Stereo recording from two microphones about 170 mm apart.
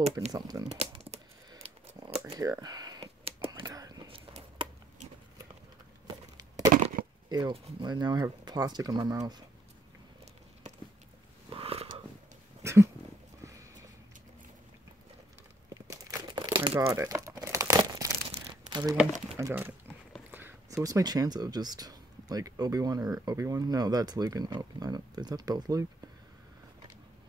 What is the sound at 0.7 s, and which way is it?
Speech, 40° right (ahead or behind).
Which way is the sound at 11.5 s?
35° right (ahead or behind).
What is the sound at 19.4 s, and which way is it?
Speech, 10° right (ahead or behind).